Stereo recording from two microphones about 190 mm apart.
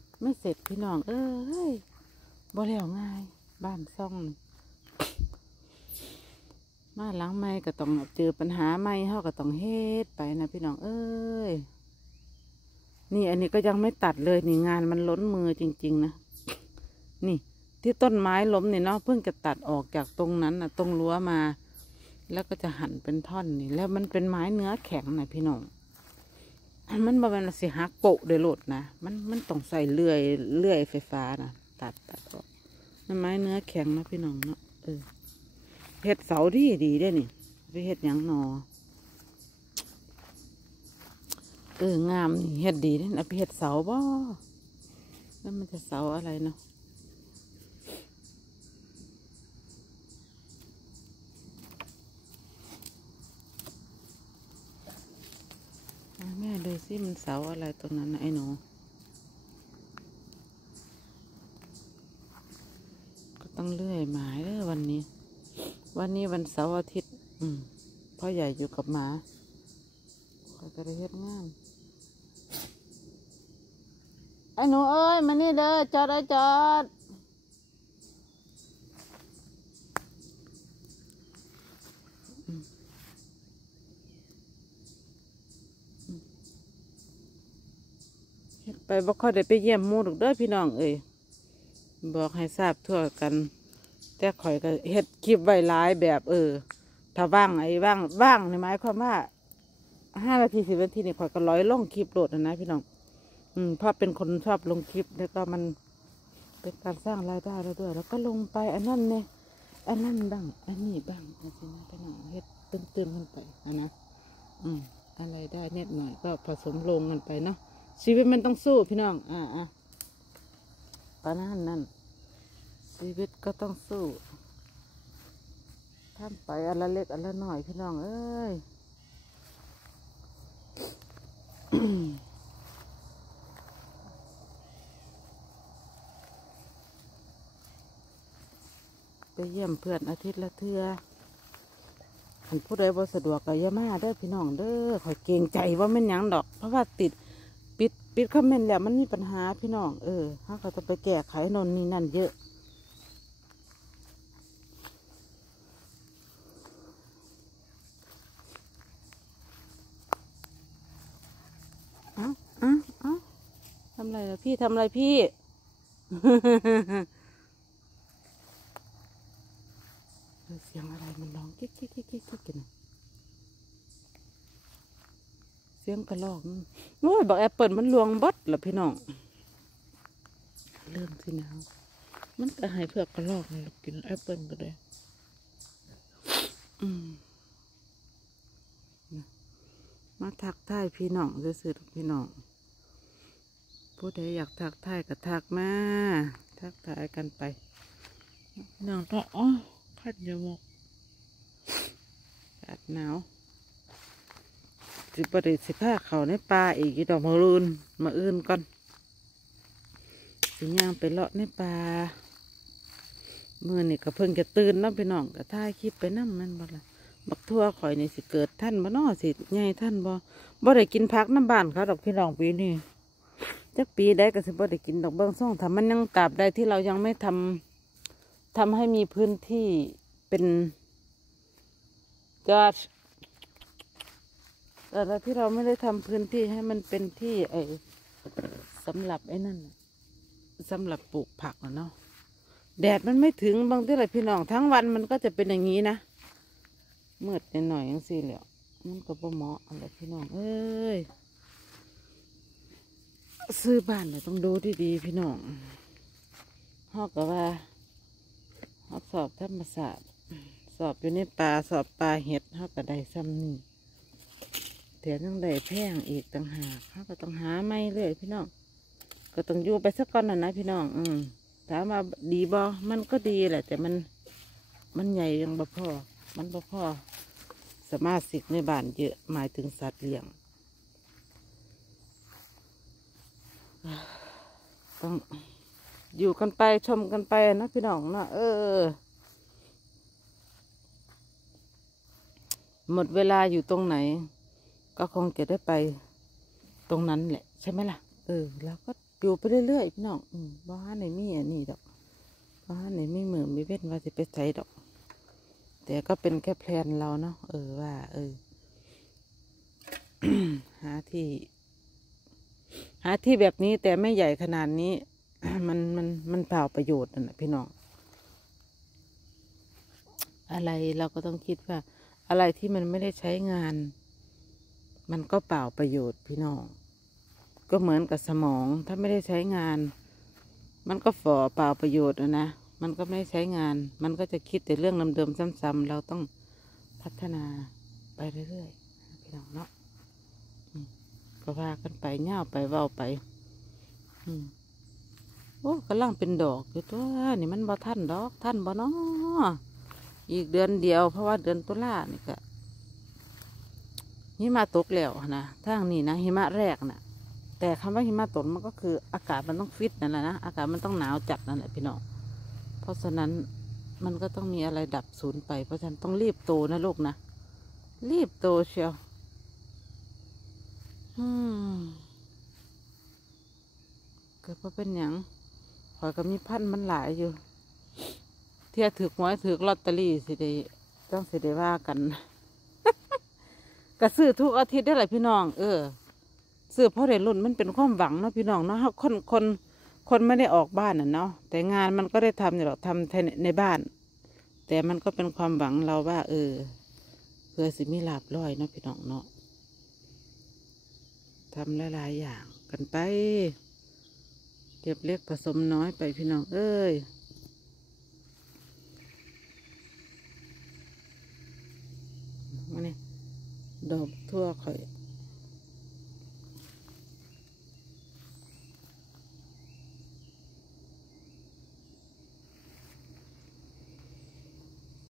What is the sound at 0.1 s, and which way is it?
Speech, 10° left (ahead or behind).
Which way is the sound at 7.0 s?
Centre (ahead or behind).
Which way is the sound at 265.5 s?
30° right (ahead or behind).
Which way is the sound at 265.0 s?
5° right (ahead or behind).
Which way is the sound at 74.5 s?
25° left (ahead or behind).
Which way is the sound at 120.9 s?
15° left (ahead or behind).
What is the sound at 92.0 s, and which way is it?
Speech, centre (ahead or behind).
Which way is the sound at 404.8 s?
Centre (ahead or behind).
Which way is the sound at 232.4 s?
10° right (ahead or behind).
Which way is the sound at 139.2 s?
15° left (ahead or behind).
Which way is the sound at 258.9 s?
5° right (ahead or behind).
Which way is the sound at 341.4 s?
5° left (ahead or behind).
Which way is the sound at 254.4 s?
20° right (ahead or behind).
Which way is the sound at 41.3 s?
5° right (ahead or behind).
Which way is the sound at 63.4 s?
Centre (ahead or behind).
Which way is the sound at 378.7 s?
Centre (ahead or behind).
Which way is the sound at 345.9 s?
Centre (ahead or behind).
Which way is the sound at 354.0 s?
Centre (ahead or behind).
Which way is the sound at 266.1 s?
10° right (ahead or behind).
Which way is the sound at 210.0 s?
15° right (ahead or behind).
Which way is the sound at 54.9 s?
25° right (ahead or behind).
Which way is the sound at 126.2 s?
10° left (ahead or behind).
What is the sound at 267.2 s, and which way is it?
Speech, 5° right (ahead or behind).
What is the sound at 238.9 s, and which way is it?
Speech, centre (ahead or behind).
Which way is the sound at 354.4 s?
Centre (ahead or behind).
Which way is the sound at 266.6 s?
30° right (ahead or behind).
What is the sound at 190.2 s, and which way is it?
Speech, 10° right (ahead or behind).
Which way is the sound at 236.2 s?
5° left (ahead or behind).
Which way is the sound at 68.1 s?
10° left (ahead or behind).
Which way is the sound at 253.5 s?
15° right (ahead or behind).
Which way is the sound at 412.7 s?
10° right (ahead or behind).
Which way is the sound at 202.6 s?
5° right (ahead or behind).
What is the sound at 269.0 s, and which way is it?
Typing, 25° right (ahead or behind).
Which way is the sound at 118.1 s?
40° left (ahead or behind).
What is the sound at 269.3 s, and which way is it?
Speech, 5° right (ahead or behind).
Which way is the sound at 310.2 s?
Centre (ahead or behind).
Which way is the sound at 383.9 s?
10° left (ahead or behind).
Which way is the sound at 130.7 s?
15° left (ahead or behind).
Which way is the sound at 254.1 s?
30° right (ahead or behind).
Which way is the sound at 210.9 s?
10° right (ahead or behind).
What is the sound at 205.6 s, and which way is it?
Speech, 5° right (ahead or behind).